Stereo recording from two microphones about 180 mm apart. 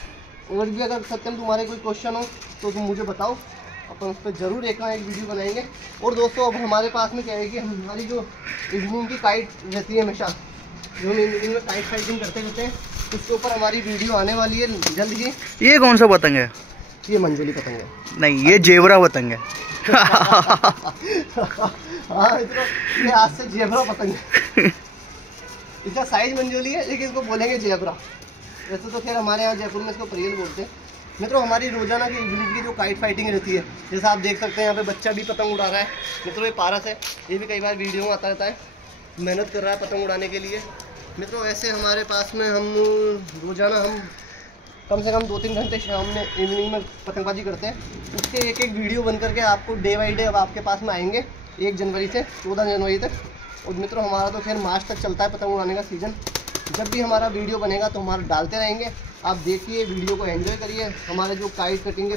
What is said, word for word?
और भी अगर सत्यम तुम्हारे कोई क्वेश्चन हो तो तुम मुझे बताओ, अपन उस पर ज़रूर एक ना एक वीडियो बनाएंगे। और दोस्तों अब हमारे पास में क्या है कि हमारी जो इवनिंग की काइट रहती है हमेशा, जो हम इवनिंग में काइट फाइटिंग करते रहते हैं, उसके ऊपर हमारी वीडियो आने वाली है जल्द ही। ये कौन सा पतंग है? ये मंजोली पतंग है। नहीं, ये जेवरा पतंग है। हाँ, ये आज से जेवरा पतंग है। इसका साइज मंजोली है लेकिन इसको बोलेंगे जेवरा। वैसे तो खैर हमारे यहाँ जयपुर में इसको परियल बोलते हैं। मित्रों हमारी रोजाना की इवनिंग की जो काइट फाइटिंग रहती है, जैसा आप देख सकते हैं यहाँ पे बच्चा भी पतंग उड़ा रहा है। मित्रों ये पारस है, ये भी कई बार वीडियो में आता रहता है, मेहनत कर रहा है पतंग उड़ाने के लिए। मित्रों ऐसे हमारे पास में हम रोजाना हम कम से कम दो तीन घंटे शाम में इवनिंग में पतंगबाजी करते हैं। उसके एक एक वीडियो बन करके आपको डे बाई डे अब आपके पास में आएंगे एक जनवरी से चौदह जनवरी तक। और मित्रों हमारा तो खैर मार्च तक चलता है पतंग उड़ाने का सीज़न। जब भी हमारा वीडियो बनेगा तो हमारा डालते रहेंगे। आप देखिए वीडियो को एंजॉय करिए। हमारे जो काइट कटिंग के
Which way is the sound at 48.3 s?
15° left (ahead or behind).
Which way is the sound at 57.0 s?
20° left (ahead or behind).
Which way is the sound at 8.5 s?
10° left (ahead or behind).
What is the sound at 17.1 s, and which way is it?
Speech, 45° left (ahead or behind).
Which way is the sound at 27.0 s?
20° left (ahead or behind).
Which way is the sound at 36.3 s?
45° left (ahead or behind).